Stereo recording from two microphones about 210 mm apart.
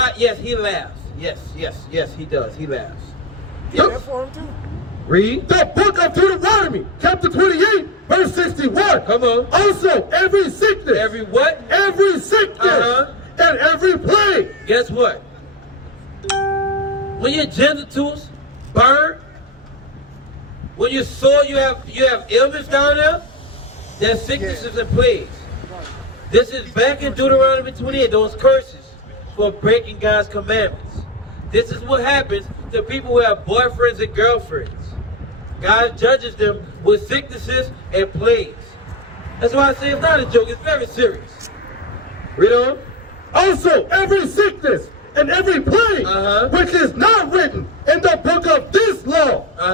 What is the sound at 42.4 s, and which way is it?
A man's voice, 50° left (ahead or behind).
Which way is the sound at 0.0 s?
55° left (ahead or behind).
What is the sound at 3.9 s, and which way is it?
Speech, 10° right (ahead or behind).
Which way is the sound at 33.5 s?
50° left (ahead or behind).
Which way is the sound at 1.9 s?
55° left (ahead or behind).